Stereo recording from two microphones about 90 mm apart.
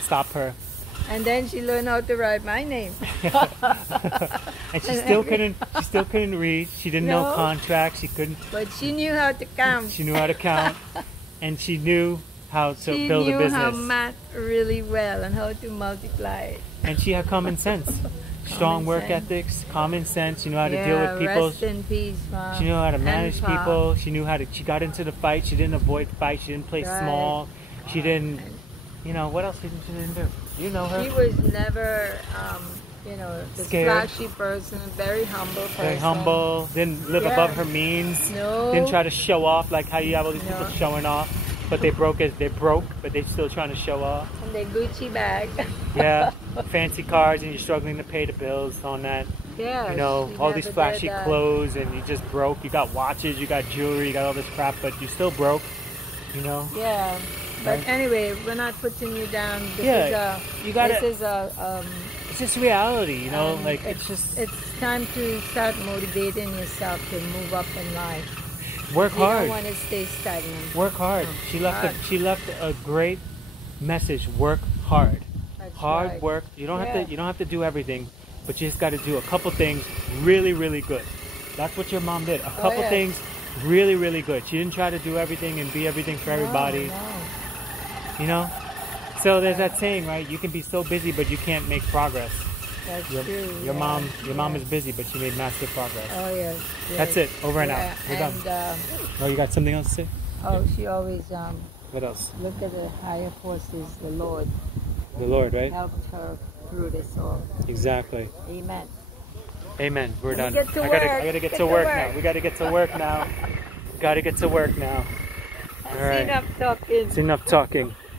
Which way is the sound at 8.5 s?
Centre (ahead or behind).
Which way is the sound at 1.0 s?
Centre (ahead or behind).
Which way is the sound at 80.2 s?
15° right (ahead or behind).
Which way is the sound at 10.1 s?
10° right (ahead or behind).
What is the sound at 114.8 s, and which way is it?
Speech, 30° right (ahead or behind).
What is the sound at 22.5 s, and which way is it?
Speech, 20° right (ahead or behind).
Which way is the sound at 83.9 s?
10° right (ahead or behind).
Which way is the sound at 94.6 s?
15° right (ahead or behind).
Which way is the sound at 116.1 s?
Centre (ahead or behind).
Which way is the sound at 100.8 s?
35° right (ahead or behind).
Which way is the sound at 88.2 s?
15° right (ahead or behind).